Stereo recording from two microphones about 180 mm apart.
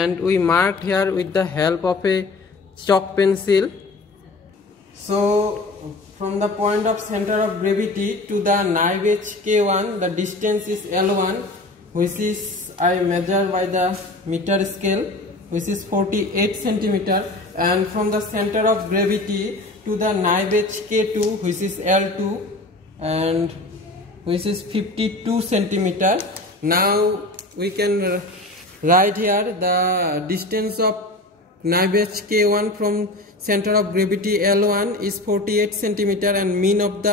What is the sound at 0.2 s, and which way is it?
Speech, 15° left (ahead or behind).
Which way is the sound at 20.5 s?
45° right (ahead or behind).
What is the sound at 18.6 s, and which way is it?
Speech, 50° right (ahead or behind).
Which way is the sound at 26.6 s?
55° right (ahead or behind).